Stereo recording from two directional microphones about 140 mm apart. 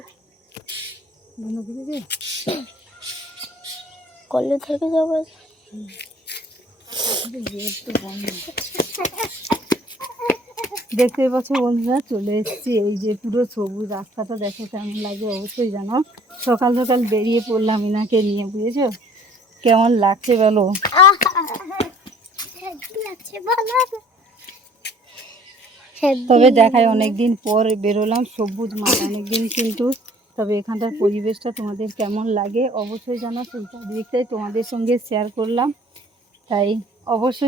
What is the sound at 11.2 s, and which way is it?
Speech, 15° right (ahead or behind).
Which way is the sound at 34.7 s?
40° right (ahead or behind).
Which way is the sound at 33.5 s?
5° right (ahead or behind).